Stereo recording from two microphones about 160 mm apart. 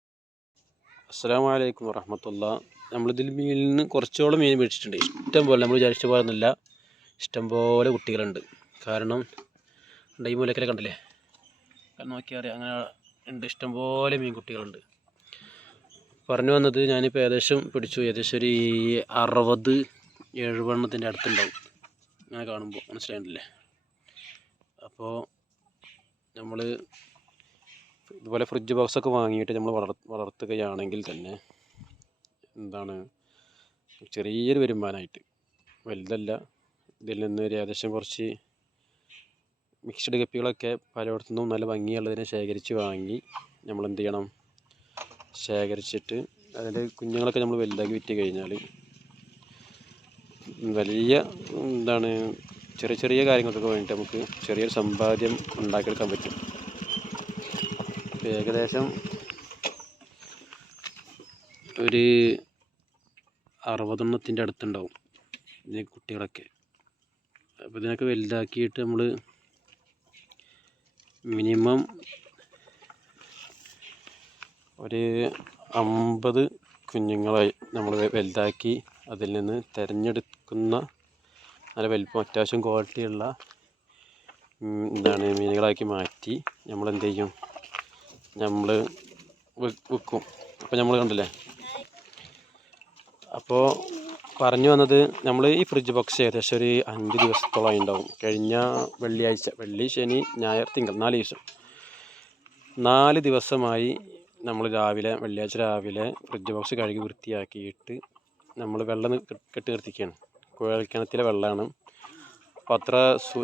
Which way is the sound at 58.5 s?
20° left (ahead or behind).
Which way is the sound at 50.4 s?
Centre (ahead or behind).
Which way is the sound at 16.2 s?
10° left (ahead or behind).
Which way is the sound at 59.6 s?
70° left (ahead or behind).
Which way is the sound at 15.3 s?
10° left (ahead or behind).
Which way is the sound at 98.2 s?
10° left (ahead or behind).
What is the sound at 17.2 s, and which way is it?
Speech, 10° right (ahead or behind).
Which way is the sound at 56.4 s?
55° left (ahead or behind).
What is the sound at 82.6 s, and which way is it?
Speech, 15° right (ahead or behind).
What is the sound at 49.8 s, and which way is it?
Vehicle, 90° left.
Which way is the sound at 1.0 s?
5° left (ahead or behind).